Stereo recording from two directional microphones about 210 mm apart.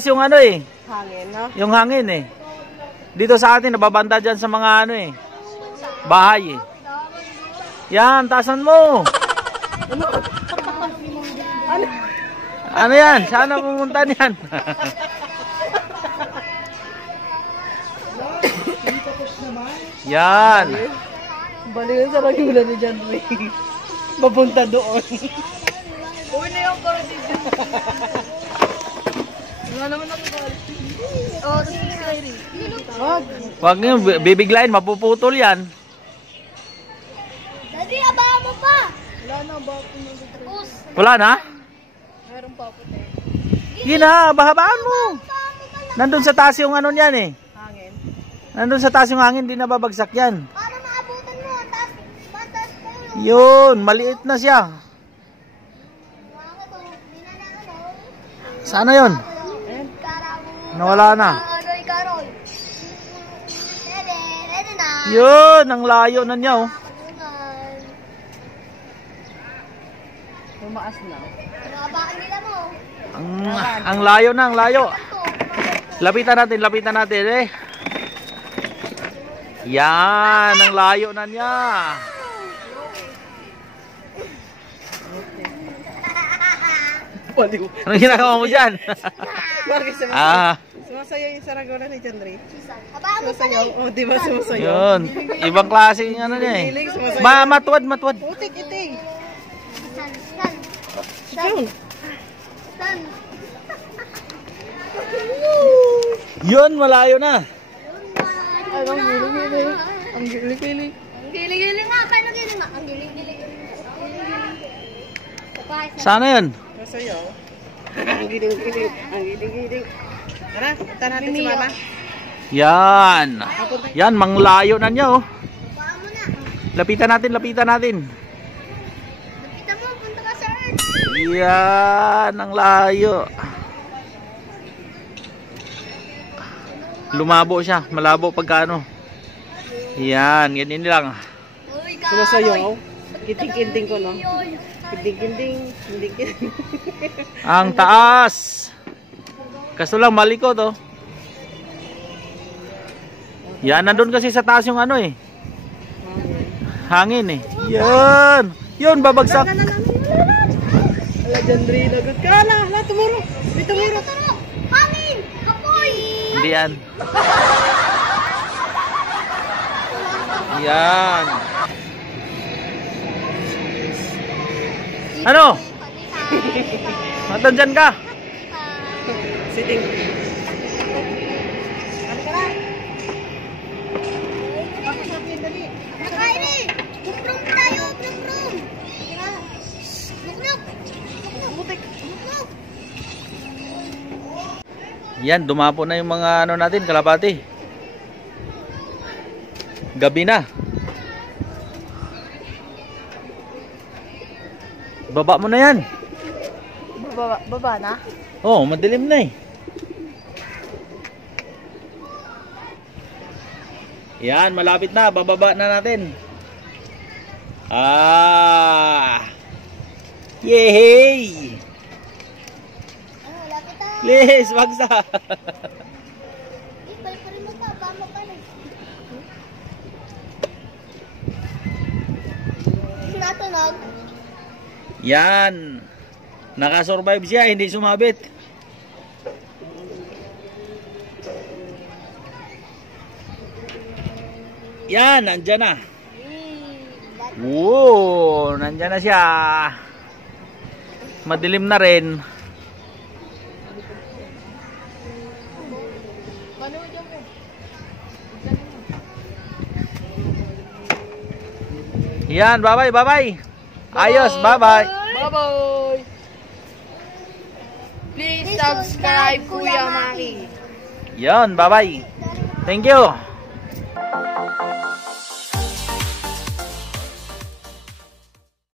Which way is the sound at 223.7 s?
35° right (ahead or behind).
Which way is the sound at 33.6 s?
5° right (ahead or behind).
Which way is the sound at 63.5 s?
5° left (ahead or behind).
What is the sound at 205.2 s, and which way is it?
Speech, 10° right (ahead or behind).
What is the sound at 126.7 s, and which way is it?
Speech, 5° left (ahead or behind).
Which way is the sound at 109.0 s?
55° right (ahead or behind).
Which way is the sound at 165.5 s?
45° right (ahead or behind).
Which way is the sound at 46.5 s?
15° right (ahead or behind).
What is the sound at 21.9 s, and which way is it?
A woman's voice, 25° right (ahead or behind).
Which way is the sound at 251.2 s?
5° right (ahead or behind).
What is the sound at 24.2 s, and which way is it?
Speech, 35° right (ahead or behind).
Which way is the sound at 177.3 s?
5° right (ahead or behind).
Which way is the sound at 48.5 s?
15° right (ahead or behind).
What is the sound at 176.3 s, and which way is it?
Speech, 35° right (ahead or behind).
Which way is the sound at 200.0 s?
Centre (ahead or behind).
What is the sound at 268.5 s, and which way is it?
Child singing, 5° left (ahead or behind).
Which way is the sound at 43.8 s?
10° right (ahead or behind).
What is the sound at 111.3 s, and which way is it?
A woman's voice, 50° right (ahead or behind).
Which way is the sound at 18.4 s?
20° right (ahead or behind).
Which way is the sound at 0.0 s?
10° right (ahead or behind).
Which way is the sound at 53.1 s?
15° right (ahead or behind).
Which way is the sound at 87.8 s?
Centre (ahead or behind).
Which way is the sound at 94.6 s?
Centre (ahead or behind).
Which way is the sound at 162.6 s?
40° right (ahead or behind).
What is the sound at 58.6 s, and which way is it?
Speech, 15° right (ahead or behind).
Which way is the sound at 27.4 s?
20° right (ahead or behind).